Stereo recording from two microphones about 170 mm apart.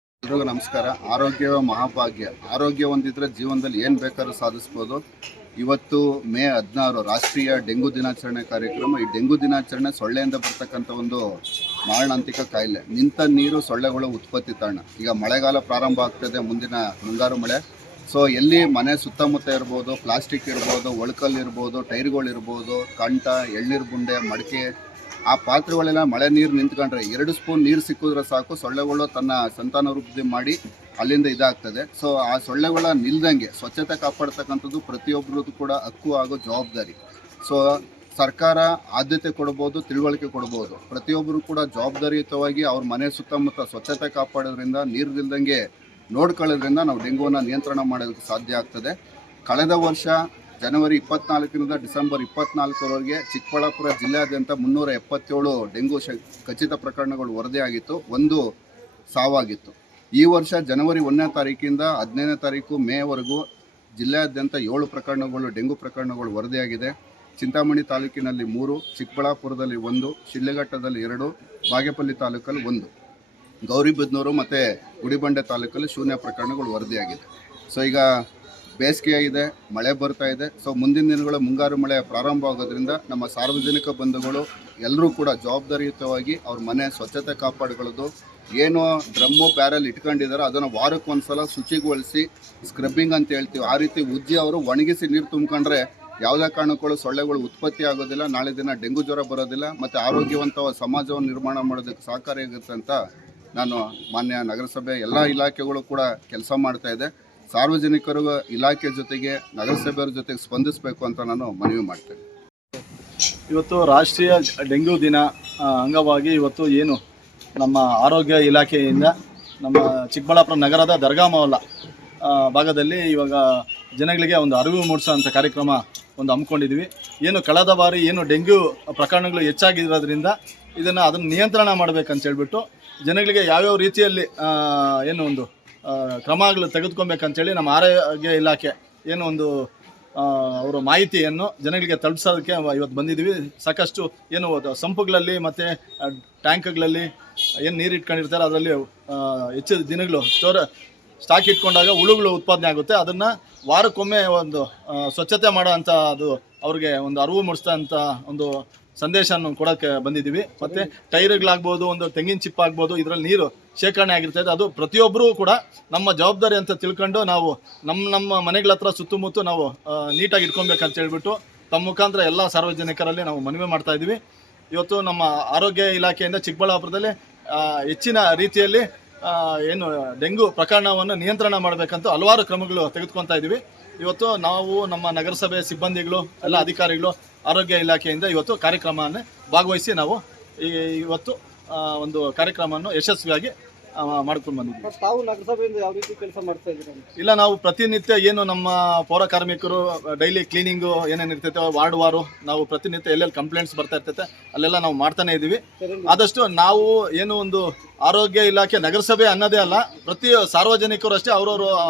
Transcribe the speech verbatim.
ಎಲ್ರಿಗೂ ನಮಸ್ಕಾರ. ಆರೋಗ್ಯವೇ ಮಹಾಭಾಗ್ಯ. ಆರೋಗ್ಯ ಹೊಂದಿದ್ರೆ ಜೀವನದಲ್ಲಿ ಏನು ಬೇಕಾದ್ರೂ ಸಾಧಿಸ್ಬೋದು. ಇವತ್ತು ಮೇ ಹದಿನಾರು ರಾಷ್ಟ್ರೀಯ ಡೆಂಗು ದಿನಾಚರಣೆ ಕಾರ್ಯಕ್ರಮ. ಈ ಡೆಂಗು ದಿನಾಚರಣೆ ಸೊಳ್ಳೆಯಿಂದ ಬರ್ತಕ್ಕಂಥ ಒಂದು ಮಾರಣಾಂತಿಕ ಕಾಯಿಲೆ. ನಿಂತ ನೀರು ಸೊಳ್ಳೆಗಳು ಉತ್ಪತ್ತಿ ತಾಣ. ಈಗ ಮಳೆಗಾಲ ಪ್ರಾರಂಭ ಆಗ್ತದೆ, ಮುಂದಿನ ಮುಂಗಾರು ಮಳೆ. ಸೊ ಎಲ್ಲಿ ಮನೆ ಸುತ್ತಮುತ್ತ ಇರ್ಬೋದು, ಪ್ಲಾಸ್ಟಿಕ್ ಇರ್ಬೋದು, ಒಳಕಲ್ಲು ಇರ್ಬೋದು, ಟೈರ್ಗಳಿರ್ಬೋದು, ಕಂಟ, ಎಳ್ನೀರು ಗುಂಡೆ, ಮಡಿಕೆ, ಆ ಪಾತ್ರೆಗಳೆಲ್ಲ ಮಳೆ ನೀರು ನಿಂತ್ಕೊಂಡ್ರೆ ಎರಡು ಸ್ಪೂನ್ ನೀರು ಸಿಕ್ಕಿದ್ರೆ ಸಾಕು, ಸೊಳ್ಳೆಗಳು ತನ್ನ ಸಂತಾನವೃದ್ಧಿ ಮಾಡಿ ಅಲ್ಲಿಂದ ಇದಾಗ್ತದೆ. ಸೊ ಆ ಸೊಳ್ಳೆಗಳ ನಿಲ್ದಂಗೆ ಸ್ವಚ್ಛತೆ ಕಾಪಾಡ್ತಕ್ಕಂಥದ್ದು ಪ್ರತಿಯೊಬ್ಬರದ್ದು ಕೂಡ ಹಕ್ಕು ಹಾಗೂ ಜವಾಬ್ದಾರಿ. ಸೊ ಸರ್ಕಾರ ಆದ್ಯತೆ ಕೊಡ್ಬೋದು, ತಿಳುವಳಿಕೆ ಕೊಡ್ಬೋದು. ಪ್ರತಿಯೊಬ್ಬರು ಕೂಡ ಜವಾಬ್ದಾರಿಯುತವಾಗಿ ಅವ್ರ ಮನೆ ಸುತ್ತಮುತ್ತ ಸ್ವಚ್ಛತೆ ಕಾಪಾಡೋದ್ರಿಂದ, ನೀರು ನಿಲ್ದಂಗೆ ನೋಡ್ಕೊಳ್ಳೋದ್ರಿಂದ ನಾವು ಡೆಂಗುವನ್ನು ನಿಯಂತ್ರಣ ಮಾಡೋದಕ್ಕೆ ಸಾಧ್ಯ ಆಗ್ತದೆ. ಕಳೆದ ವರ್ಷ ಜನವರಿ ಇಪ್ಪತ್ನಾಲ್ಕರಿಂದ ಡಿಸೆಂಬರ್ ಇಪ್ಪತ್ನಾಲ್ಕರವರೆಗೆ ಚಿಕ್ಕಬಳ್ಳಾಪುರ ಜಿಲ್ಲೆಯಾದ್ಯಂತ ಮುನ್ನೂರ ಎಪ್ಪತ್ತೇಳು ಡೆಂಗು ಶ ಖಚಿತ ಪ್ರಕರಣಗಳು ವರದಿಯಾಗಿತ್ತು, ಒಂದು ಸಾವಾಗಿತ್ತು. ಈ ವರ್ಷ ಜನವರಿ ಒಂದನೇ ತಾರೀಕಿಂದ ಹದಿನೈದನೇ ತಾರೀಕು ಮೇವರೆಗೂ ಜಿಲ್ಲೆಯಾದ್ಯಂತ ಏಳು ಪ್ರಕರಣಗಳು ಡೆಂಗು ಪ್ರಕರಣಗಳು ವರದಿಯಾಗಿದೆ. ಚಿಂತಾಮಣಿ ತಾಲೂಕಿನಲ್ಲಿ ಮೂರು, ಚಿಕ್ಕಬಳ್ಳಾಪುರದಲ್ಲಿ ಒಂದು, ಶಿಡ್ಲಘಟ್ಟದಲ್ಲಿ ಎರಡು, ಬಾಗೇಪಲ್ಲಿ ತಾಲೂಕಲ್ಲಿ ಒಂದು, ಗೌರಿಬಿದನೂರು ಮತ್ತು ಗುಡಿಬಂಡೆ ತಾಲೂಕಲ್ಲಿ ಶೂನ್ಯ ಪ್ರಕರಣಗಳು ವರದಿಯಾಗಿದೆ. ಸೊ ಈಗ ಬೇಸಿಗೆ ಇದೆ, ಮಳೆ ಬರ್ತಾ ಇದೆ. ಸೊ ಮುಂದಿನ ದಿನಗಳ ಮುಂಗಾರು ಮಳೆ ಪ್ರಾರಂಭ ಆಗೋದ್ರಿಂದ ನಮ್ಮ ಸಾರ್ವಜನಿಕ ಬಂಧುಗಳು ಎಲ್ಲರೂ ಕೂಡ ಜವಾಬ್ದಾರಿಯುತವಾಗಿ ಅವ್ರ ಮನೆ ಸ್ವಚ್ಛತೆ ಕಾಪಾಡಿಕೊಳ್ಳೋದು. ಏನೋ ಡ್ರಮ್ಮು ಬ್ಯಾರಲ್ ಇಟ್ಕೊಂಡಿದ್ದಾರೆ ಅದನ್ನು ವಾರಕ್ಕೊಂದ್ಸಲ ಶುಚಿಗೊಳಿಸಿ, ಸ್ಕ್ರಬ್ಬಿಂಗ್ ಅಂತ ಹೇಳ್ತೀವಿ, ಆ ರೀತಿ ಉಜ್ಜಿ ಅವರು ಒಣಗಿಸಿ ನೀರು ತುಂಬ್ಕೊಂಡ್ರೆ ಯಾವುದೇ ಕಾರಣಕ್ಕೂ ಸೊಳ್ಳೆಗಳು ಉತ್ಪತ್ತಿ ಆಗೋದಿಲ್ಲ, ನಾಳೆ ದಿನ ಡೆಂಗು ಜ್ವರ ಬರೋದಿಲ್ಲ, ಮತ್ತು ಆರೋಗ್ಯವಂತ ಸಮಾಜವನ್ನು ನಿರ್ಮಾಣ ಮಾಡೋದಕ್ಕೆ ಸಹಕಾರಿಯಾಗುತ್ತೆ ಅಂತ ನಾನು ಮಾನ್ಯ ನಗರಸಭೆ ಎಲ್ಲ ಇಲಾಖೆಗಳು ಕೂಡ ಕೆಲಸ ಮಾಡ್ತಾ ಇದೆ. ಸಾರ್ವಜನಿಕರು ಇಲಾಖೆ ಜೊತೆಗೆ ನಗರಸಭೆಯವ್ರ ಜೊತೆಗೆ ಸ್ಪಂದಿಸಬೇಕು ಅಂತ ನಾನು ಮನವಿ ಮಾಡ್ತೇನೆ. ಇವತ್ತು ರಾಷ್ಟ್ರೀಯ ಡೆಂಗ್ಯೂ ದಿನ ಅಂಗವಾಗಿ ಇವತ್ತು ಏನು ನಮ್ಮ ಆರೋಗ್ಯ ಇಲಾಖೆಯಿಂದ ನಮ್ಮ ಚಿಕ್ಕಬಳ್ಳಾಪುರ ನಗರದ ದರ್ಗಾ ಮಹಲ್ಲ ಭಾಗದಲ್ಲಿ ಇವಾಗ ಜನಗಳಿಗೆ ಒಂದು ಅರಿವು ಮೂಡಿಸೋಂಥ ಕಾರ್ಯಕ್ರಮ ಒಂದು ಹಮ್ಮಿಕೊಂಡಿದ್ವಿ. ಏನು ಕಳೆದ ಬಾರಿ ಏನು ಡೆಂಗ್ಯೂ ಪ್ರಕರಣಗಳು ಹೆಚ್ಚಾಗಿರೋದ್ರಿಂದ ಇದನ್ನು ಅದನ್ನು ನಿಯಂತ್ರಣ ಮಾಡಬೇಕಂತ ಹೇಳ್ಬಿಟ್ಟು ಜನಗಳಿಗೆ ಯಾವ್ಯಾವ ರೀತಿಯಲ್ಲಿ ಏನು ಒಂದು ಕ್ರಮಗಳು ತೆಗೆದುಕೊಬೇಕಂತೇಳಿ ನಮ್ಮ ಆರೋಗ್ಯ ಇಲಾಖೆ ಏನು ಒಂದು ಅವರ ಮಾಹಿತಿಯನ್ನು ಜನಗಳಿಗೆ ತಲುಪಿಸೋದಕ್ಕೆ ಇವತ್ತು ಬಂದಿದ್ದೀವಿ. ಸಾಕಷ್ಟು ಏನು ಸಂಪುಗಳಲ್ಲಿ ಮತ್ತು ಟ್ಯಾಂಕ್ಗಳಲ್ಲಿ ಏನು ನೀರು ಇಟ್ಕೊಂಡಿರ್ತಾರೆ ಅದರಲ್ಲಿ ಹೆಚ್ಚು ದಿನಗಳು ಸ್ಟೋರ್ ಸ್ಟಾಕ್ ಇಟ್ಕೊಂಡಾಗ ಹುಳುಗಳು ಉತ್ಪಾದನೆ ಆಗುತ್ತೆ. ಅದನ್ನು ವಾರಕ್ಕೊಮ್ಮೆ ಒಂದು ಸ್ವಚ್ಛತೆ ಮಾಡೋ ಅಂಥ ಅದು ಅವ್ರಿಗೆ ಒಂದು ಅರಿವು ಮೂಡಿಸ್ತಾ ಅಂತ ಒಂದು ಸಂದೇಶವನ್ನು ಕೊಡೋಕ್ಕೆ ಬಂದಿದ್ದೀವಿ. ಮತ್ತು ಟೈರ್ಗಳಾಗ್ಬೋದು, ಒಂದು ತೆಂಗಿನ ಚಿಪ್ ಆಗ್ಬೋದು, ಇದರಲ್ಲಿ ನೀರು ಶೇಖರಣೆ ಆಗಿರ್ತದೆ. ಅದು ಪ್ರತಿಯೊಬ್ಬರೂ ಕೂಡ ನಮ್ಮ ಜವಾಬ್ದಾರಿ ಅಂತ ತಿಳ್ಕೊಂಡು ನಾವು ನಮ್ಮ ನಮ್ಮ ಮನೆಗಳ ಹತ್ರ ಸುತ್ತಮುತ್ತ ನಾವು ನೀಟಾಗಿ ಇಟ್ಕೊಬೇಕಂತ ಹೇಳ್ಬಿಟ್ಟು ತಮ್ಮ ಮುಖಾಂತರ ಎಲ್ಲ ಸಾರ್ವಜನಿಕರಲ್ಲಿ ನಾವು ಮನವಿ ಮಾಡ್ತಾ ಇದ್ದೀವಿ. ಇವತ್ತು ನಮ್ಮ ಆರೋಗ್ಯ ಇಲಾಖೆಯಿಂದ ಚಿಕ್ಕಬಳ್ಳಾಪುರದಲ್ಲಿ ಹೆಚ್ಚಿನ ರೀತಿಯಲ್ಲಿ ಏನು ಡೆಂಗು ಪ್ರಕರಣವನ್ನು ನಿಯಂತ್ರಣ ಮಾಡಬೇಕಂತ ಹಲವಾರು ಕ್ರಮಗಳು ತೆಗೆದುಕೊತಾ ಇದ್ದೀವಿ. ಇವತ್ತು ನಾವು ನಮ್ಮ ನಗರಸಭೆ ಸಿಬ್ಬಂದಿಗಳು ಎಲ್ಲ ಅಧಿಕಾರಿಗಳು ಆರೋಗ್ಯ ಇಲಾಖೆಯಿಂದ ಇವತ್ತು ಕಾರ್ಯಕ್ರಮವನ್ನು ಭಾಗವಹಿಸಿ ನಾವು ಈ ಇವತ್ತು ಒಂದು ಕಾರ್ಯಕ್ರಮವನ್ನು ಯಶಸ್ವಿಯಾಗಿ ಮಾಡ್ಕೊಂಡು ಬಂದಿದ್ದೀವಿ. ತಾವು ನಗರಸಭೆಯಿಂದ ಯಾವ ರೀತಿ ಕೆಲಸ ಮಾಡ್ತಾ ಇದ್ದೀರಾ? ಇಲ್ಲ, ನಾವು ಪ್ರತಿನಿತ್ಯ ಏನು ನಮ್ಮ ಪೌರ ಕಾರ್ಮಿಕರು ಡೈಲಿ ಕ್ಲೀನಿಂಗು ಏನೇನು ಇರ್ತೈತೆ ವಾರ್ಡ್ ವಾರು ನಾವು ಪ್ರತಿನಿತ್ಯ ಎಲ್ಲೆಲ್ಲಿ ಕಂಪ್ಲೇಂಟ್ಸ್ ಬರ್ತಾ ಇರ್ತೈತೆ ಅಲ್ಲೆಲ್ಲ ನಾವು ಮಾಡ್ತಾನೆ ಇದ್ದೀವಿ. ಆದಷ್ಟು ನಾವು ಏನು ಒಂದು ಆರೋಗ್ಯ ಇಲಾಖೆ ನಗರಸಭೆ ಅನ್ನೋದೇ ಅಲ್ಲ, ಪ್ರತಿ ಸಾರ್ವಜನಿಕರು ಅಷ್ಟೇ ಅವರವರು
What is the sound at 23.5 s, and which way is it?
Speech, 20° left (ahead or behind).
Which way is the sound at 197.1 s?
20° right (ahead or behind).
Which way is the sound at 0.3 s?
20° left (ahead or behind).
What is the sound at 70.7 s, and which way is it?
A man's voice, 20° left (ahead or behind).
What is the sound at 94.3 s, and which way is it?
Speech, 20° left (ahead or behind).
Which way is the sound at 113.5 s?
15° right (ahead or behind).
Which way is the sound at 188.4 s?
20° right (ahead or behind).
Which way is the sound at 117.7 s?
20° right (ahead or behind).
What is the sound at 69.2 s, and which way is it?
Speech, 20° left (ahead or behind).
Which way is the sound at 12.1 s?
20° left (ahead or behind).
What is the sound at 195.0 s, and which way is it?
Speech, 55° right (ahead or behind).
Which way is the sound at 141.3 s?
15° right (ahead or behind).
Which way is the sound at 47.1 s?
20° left (ahead or behind).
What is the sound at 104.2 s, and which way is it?
Speech, 15° left (ahead or behind).